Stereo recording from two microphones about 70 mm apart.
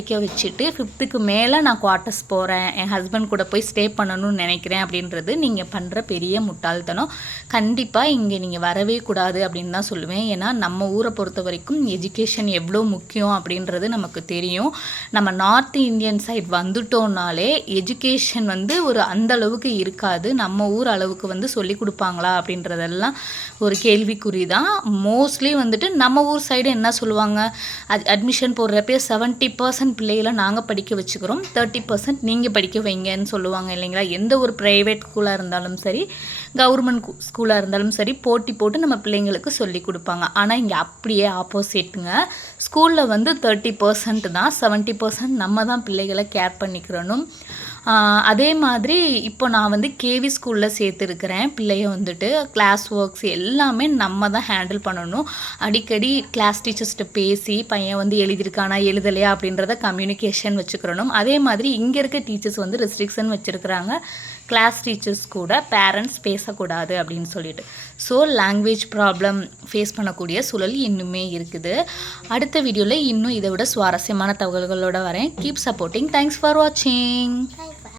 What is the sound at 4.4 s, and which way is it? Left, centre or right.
Speech, centre.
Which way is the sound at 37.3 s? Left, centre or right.
Left.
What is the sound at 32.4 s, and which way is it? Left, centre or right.
A woman's voice, centre.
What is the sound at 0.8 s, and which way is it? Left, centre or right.
A woman's voice, left.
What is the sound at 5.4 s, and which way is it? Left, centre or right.
Speech, left.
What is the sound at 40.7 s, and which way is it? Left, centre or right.
A woman's voice, centre.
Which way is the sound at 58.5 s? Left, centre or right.
Left.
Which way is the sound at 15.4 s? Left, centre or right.
Centre.